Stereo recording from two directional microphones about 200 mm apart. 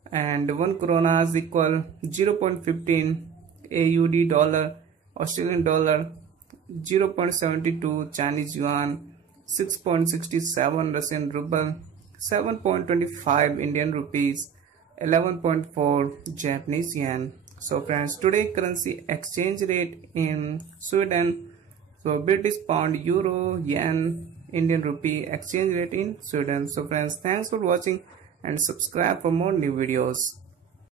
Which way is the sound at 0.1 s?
35° right (ahead or behind).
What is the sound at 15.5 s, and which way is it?
Speech, 35° right (ahead or behind).